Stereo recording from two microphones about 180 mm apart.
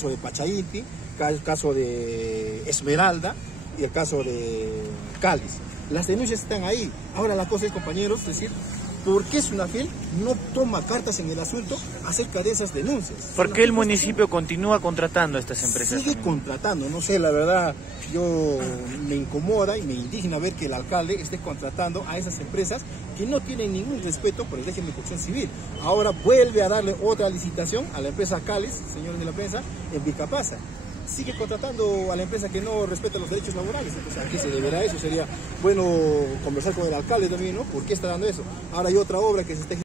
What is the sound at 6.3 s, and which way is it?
A man's voice, 15° left (ahead or behind).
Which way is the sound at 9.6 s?
Centre (ahead or behind).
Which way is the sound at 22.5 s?
35° left (ahead or behind).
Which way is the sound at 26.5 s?
10° left (ahead or behind).